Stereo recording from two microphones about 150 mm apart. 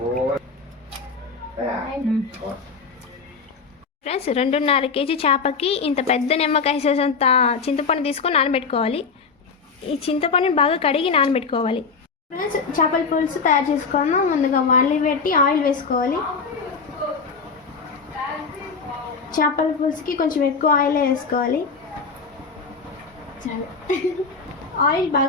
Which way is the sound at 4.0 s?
40° left (ahead or behind).